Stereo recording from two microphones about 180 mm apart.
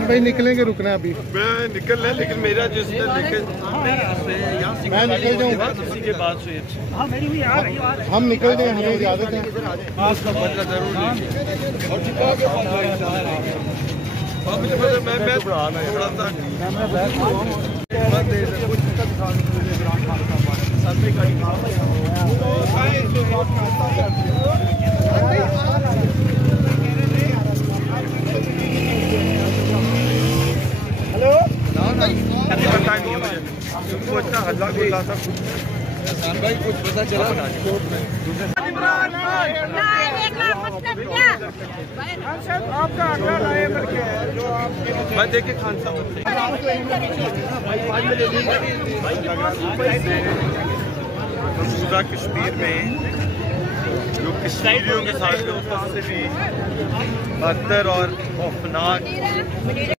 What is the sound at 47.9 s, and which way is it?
Speech, 40° right (ahead or behind).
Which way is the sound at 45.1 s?
30° right (ahead or behind).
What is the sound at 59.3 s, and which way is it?
Speech, 50° right (ahead or behind).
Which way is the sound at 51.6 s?
15° right (ahead or behind).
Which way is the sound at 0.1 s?
70° right (ahead or behind).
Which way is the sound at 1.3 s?
20° right (ahead or behind).